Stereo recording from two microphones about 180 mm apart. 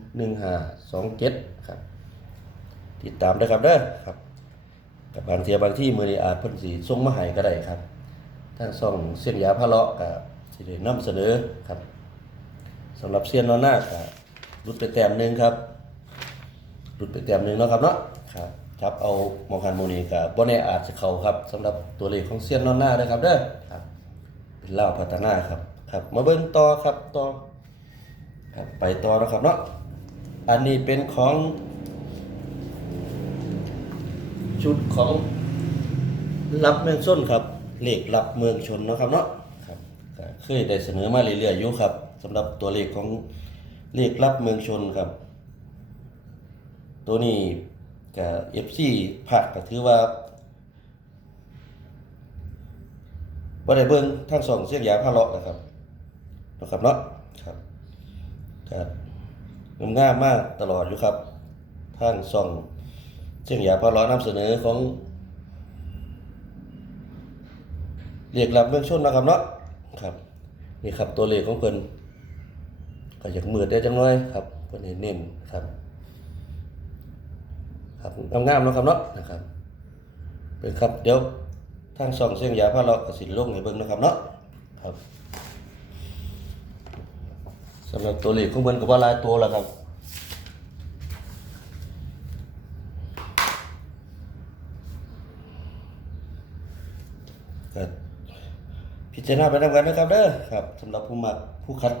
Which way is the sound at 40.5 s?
35° left (ahead or behind).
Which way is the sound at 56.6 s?
40° left (ahead or behind).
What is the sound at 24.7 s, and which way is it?
Speech, 30° left (ahead or behind).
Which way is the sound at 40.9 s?
30° left (ahead or behind).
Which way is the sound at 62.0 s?
40° left (ahead or behind).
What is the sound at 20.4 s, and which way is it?
Speech, 35° left (ahead or behind).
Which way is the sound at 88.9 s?
Centre (ahead or behind).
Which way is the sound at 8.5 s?
20° left (ahead or behind).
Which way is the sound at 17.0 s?
25° left (ahead or behind).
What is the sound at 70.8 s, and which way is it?
A man's voice, 30° left (ahead or behind).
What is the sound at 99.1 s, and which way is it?
Speech, 45° left (ahead or behind).